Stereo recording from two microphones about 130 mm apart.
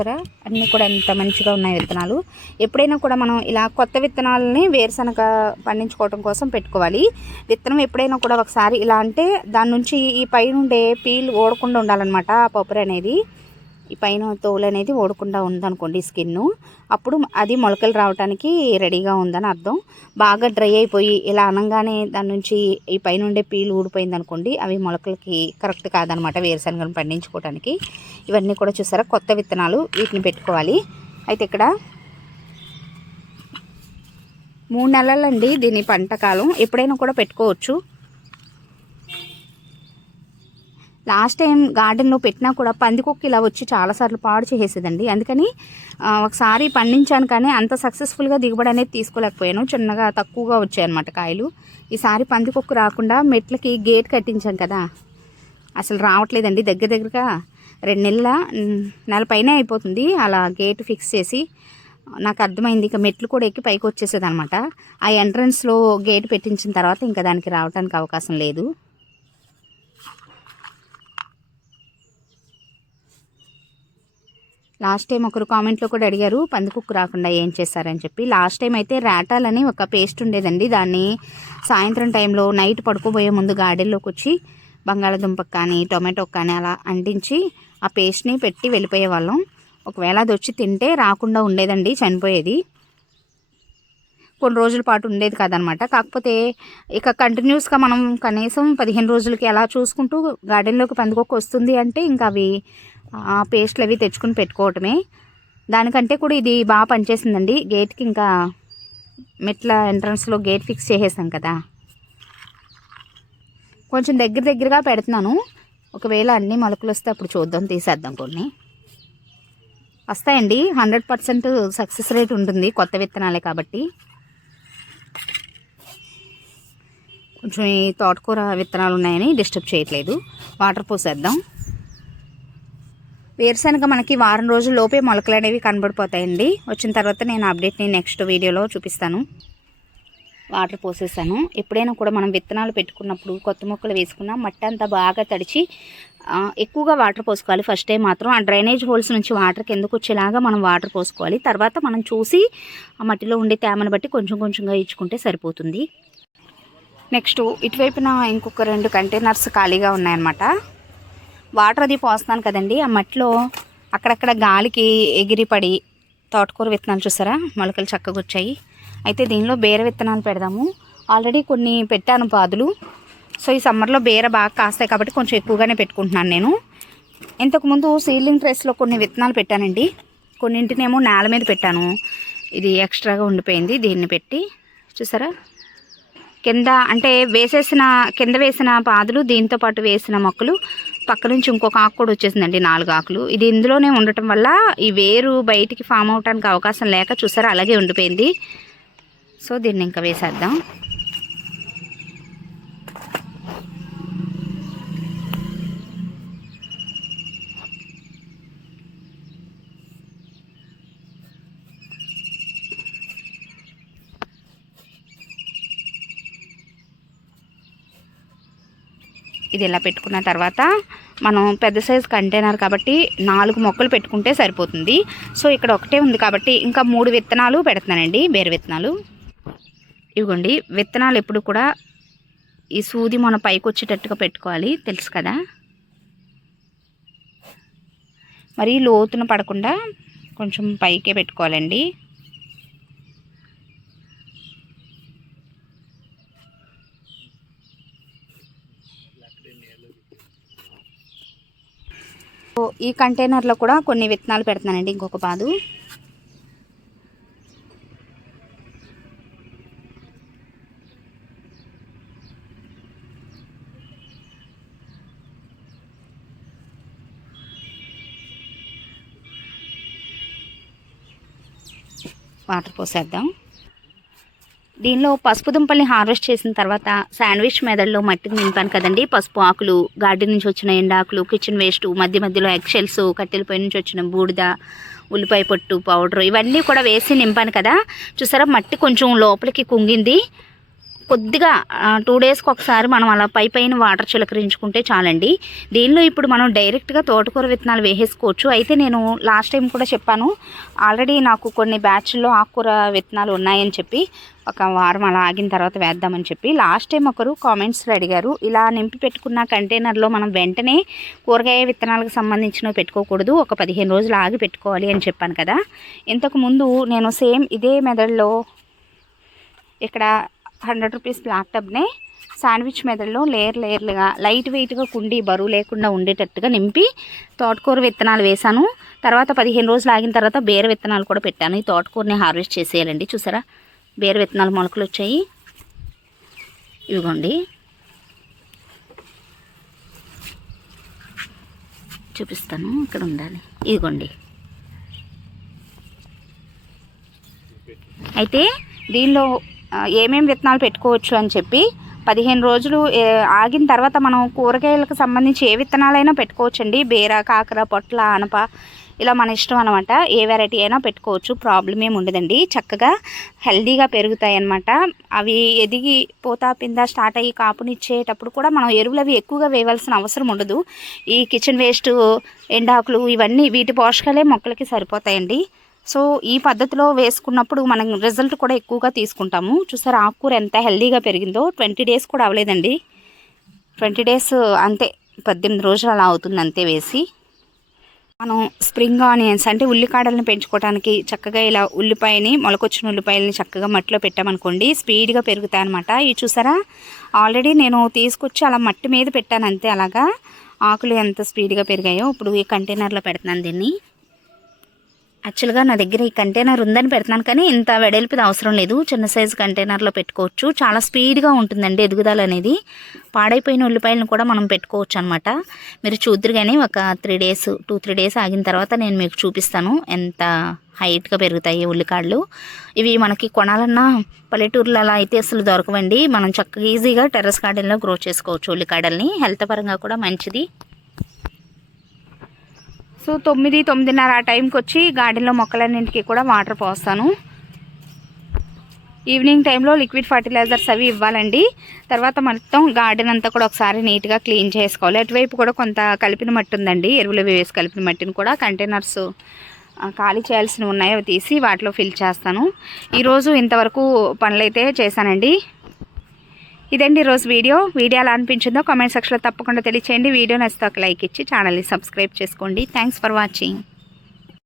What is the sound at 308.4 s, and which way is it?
Speech, 20° right (ahead or behind).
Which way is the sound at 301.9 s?
Centre (ahead or behind).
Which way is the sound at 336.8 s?
15° right (ahead or behind).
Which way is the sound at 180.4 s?
20° left (ahead or behind).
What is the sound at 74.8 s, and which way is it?
A woman's voice, 20° left (ahead or behind).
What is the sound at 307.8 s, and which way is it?
Speech, 30° right (ahead or behind).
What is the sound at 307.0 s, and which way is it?
Speech, 5° left (ahead or behind).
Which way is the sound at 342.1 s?
10° right (ahead or behind).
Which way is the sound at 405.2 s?
10° left (ahead or behind).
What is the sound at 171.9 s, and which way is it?
Speech, 15° left (ahead or behind).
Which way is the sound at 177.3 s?
10° right (ahead or behind).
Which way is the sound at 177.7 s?
30° right (ahead or behind).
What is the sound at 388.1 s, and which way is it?
Speech, 20° left (ahead or behind).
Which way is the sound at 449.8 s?
15° right (ahead or behind).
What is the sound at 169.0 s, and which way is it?
Speech, 10° right (ahead or behind).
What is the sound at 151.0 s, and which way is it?
Speech, 15° right (ahead or behind).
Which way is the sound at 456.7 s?
10° right (ahead or behind).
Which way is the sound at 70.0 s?
30° left (ahead or behind).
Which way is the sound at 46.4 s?
20° left (ahead or behind).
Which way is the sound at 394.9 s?
5° left (ahead or behind).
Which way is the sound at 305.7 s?
20° right (ahead or behind).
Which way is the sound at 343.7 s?
5° right (ahead or behind).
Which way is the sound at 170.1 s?
35° right (ahead or behind).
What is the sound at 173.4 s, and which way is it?
Speech, 10° right (ahead or behind).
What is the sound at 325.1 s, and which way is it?
Speech, 5° right (ahead or behind).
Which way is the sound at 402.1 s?
Centre (ahead or behind).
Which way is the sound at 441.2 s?
15° right (ahead or behind).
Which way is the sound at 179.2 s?
Centre (ahead or behind).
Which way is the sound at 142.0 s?
5° left (ahead or behind).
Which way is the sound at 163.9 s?
Centre (ahead or behind).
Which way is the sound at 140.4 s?
Centre (ahead or behind).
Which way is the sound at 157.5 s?
Centre (ahead or behind).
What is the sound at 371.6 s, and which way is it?
A woman's voice, 5° right (ahead or behind).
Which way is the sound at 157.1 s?
10° right (ahead or behind).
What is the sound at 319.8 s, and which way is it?
Speech, centre (ahead or behind).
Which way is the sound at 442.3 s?
Centre (ahead or behind).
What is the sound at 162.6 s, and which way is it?
A woman's voice, 20° right (ahead or behind).